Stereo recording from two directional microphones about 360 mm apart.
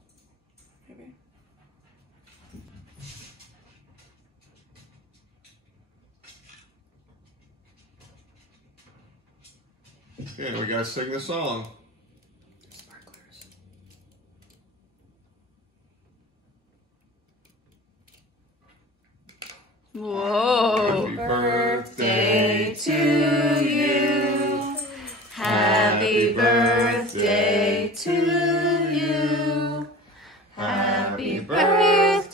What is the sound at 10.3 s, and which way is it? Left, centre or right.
Speech, centre.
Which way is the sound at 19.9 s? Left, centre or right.
Centre.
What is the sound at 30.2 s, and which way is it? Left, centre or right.
A capella, centre.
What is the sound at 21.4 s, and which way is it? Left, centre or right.
Mantra, right.